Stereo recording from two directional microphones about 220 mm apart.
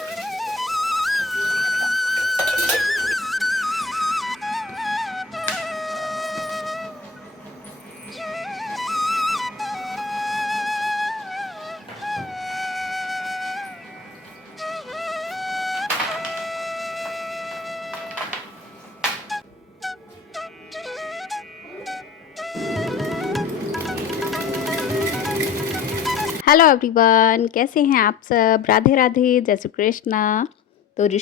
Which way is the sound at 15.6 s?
Centre (ahead or behind).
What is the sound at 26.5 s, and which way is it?
A woman's voice, 40° left (ahead or behind).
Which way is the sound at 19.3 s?
Centre (ahead or behind).